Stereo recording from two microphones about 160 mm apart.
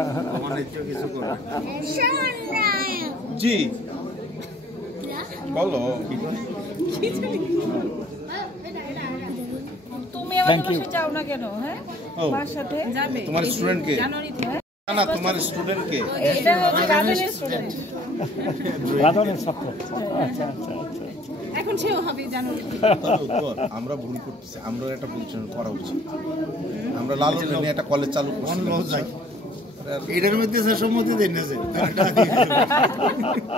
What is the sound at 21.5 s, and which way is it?
A woman's voice, 90° right.